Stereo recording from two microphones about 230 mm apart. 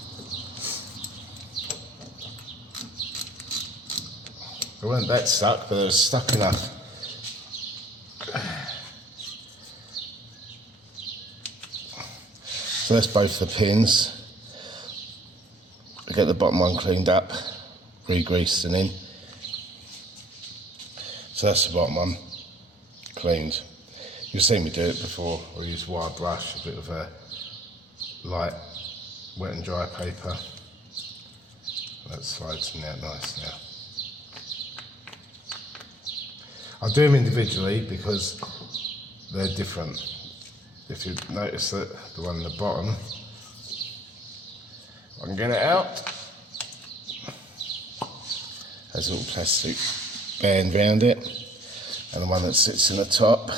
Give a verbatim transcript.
They weren't that stuck, but they were stuck enough. So that's both the pins. I get the bottom one cleaned up, re-greased and in. So that's the bottom one, cleaned. You've seen me do it before. I use wire brush, a bit of a light wet and dry paper. That slides in there nice now. I'll do them individually because they're different. If you notice that the one at the bottom, I can get it out. Has a little plastic band around it, and the one that sits in the top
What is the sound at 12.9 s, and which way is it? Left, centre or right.
Speech, centre.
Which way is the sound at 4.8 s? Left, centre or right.
Centre.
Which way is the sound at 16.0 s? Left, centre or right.
Centre.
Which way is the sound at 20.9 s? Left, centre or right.
Right.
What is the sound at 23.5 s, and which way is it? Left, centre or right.
Speech, right.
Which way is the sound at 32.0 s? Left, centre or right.
Centre.